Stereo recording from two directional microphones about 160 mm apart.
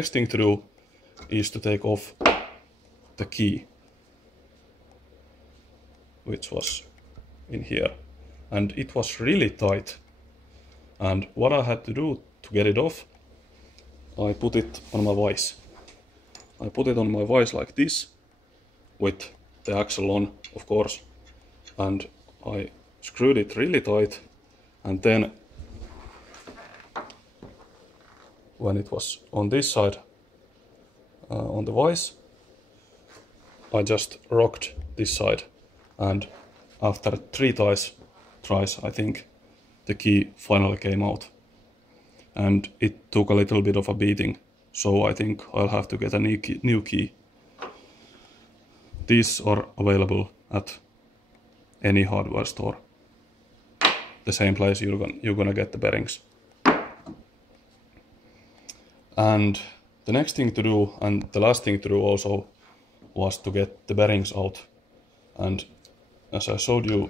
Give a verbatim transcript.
Next thing to do is to take off the key, which was in here, and it was really tight. And what I had to do to get it off, I put it on my vise. I put it on my vise like this, with the axle on, of course, and I screwed it really tight, and then when it was on this side, uh, on the vise, I just rocked this side, and after three tries, tries I think, the key finally came out. And it took a little bit of a beating, so I think I'll have to get a new key. New key. These are available at any hardware store. The same place you're gonna, you're gonna get the bearings. And the next thing to do, and the last thing to do also, was to get the bearings out. And as I showed you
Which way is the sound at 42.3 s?
15° left (ahead or behind).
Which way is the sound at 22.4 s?
10° left (ahead or behind).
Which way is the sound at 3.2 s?
15° left (ahead or behind).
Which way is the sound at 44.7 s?
15° left (ahead or behind).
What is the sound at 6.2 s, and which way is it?
Speech, 15° left (ahead or behind).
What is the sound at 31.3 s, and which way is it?
Speech, 10° left (ahead or behind).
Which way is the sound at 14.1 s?
25° left (ahead or behind).